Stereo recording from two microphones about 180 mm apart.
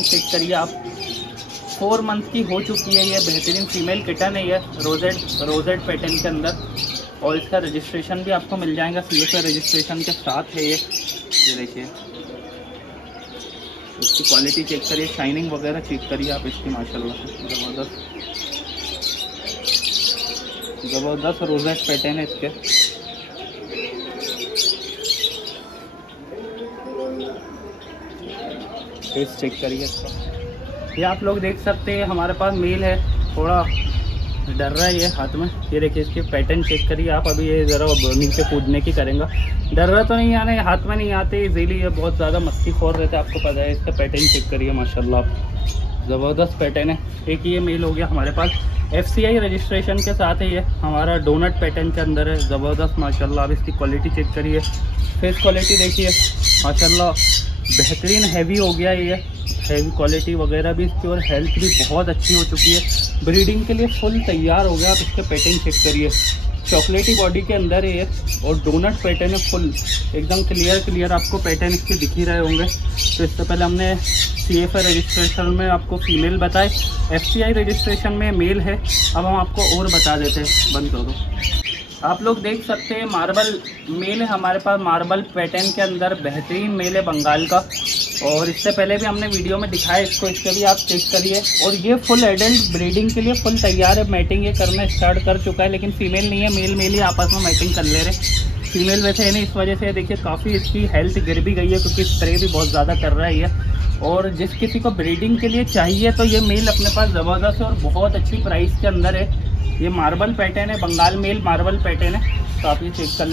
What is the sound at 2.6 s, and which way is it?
Speech, centre (ahead or behind).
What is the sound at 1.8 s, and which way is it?
Speech, 10° left (ahead or behind).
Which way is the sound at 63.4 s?
55° left (ahead or behind).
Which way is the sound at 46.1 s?
55° left (ahead or behind).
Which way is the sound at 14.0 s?
20° right (ahead or behind).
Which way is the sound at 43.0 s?
55° left (ahead or behind).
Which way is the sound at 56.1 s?
Centre (ahead or behind).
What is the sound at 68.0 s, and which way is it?
Speech, 55° left (ahead or behind).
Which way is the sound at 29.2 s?
Centre (ahead or behind).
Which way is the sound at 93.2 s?
55° left (ahead or behind).